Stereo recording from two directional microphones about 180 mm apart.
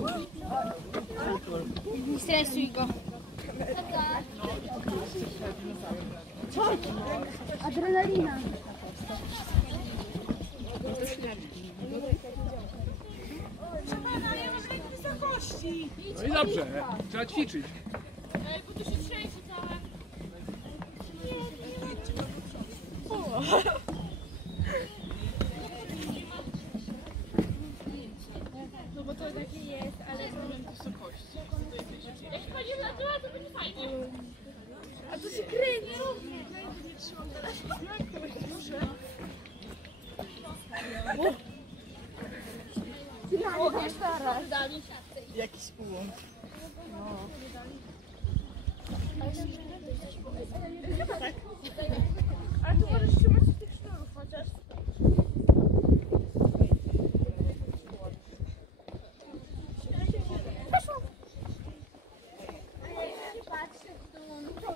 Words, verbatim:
Не стрессуй го. Адреналина. No i dobrze, trzeba ćwiczyć. Ej, bo tu się trzęsie całe. No bo to takie jest, ale to jest wysokości. Jak wchodzimy na dół, to będzie fajnie. A tu się kręci. O, jeszcze raz. Jakiś ułom. No. Chyba tak. Ale tu możesz trzymać tych sznurów chociaż.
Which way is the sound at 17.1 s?
5° right (ahead or behind).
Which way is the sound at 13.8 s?
40° left (ahead or behind).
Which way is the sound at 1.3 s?
25° left (ahead or behind).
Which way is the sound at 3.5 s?
55° left (ahead or behind).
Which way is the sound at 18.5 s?
35° left (ahead or behind).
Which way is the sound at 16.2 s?
5° right (ahead or behind).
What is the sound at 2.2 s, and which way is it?
A woman's voice, 40° left (ahead or behind).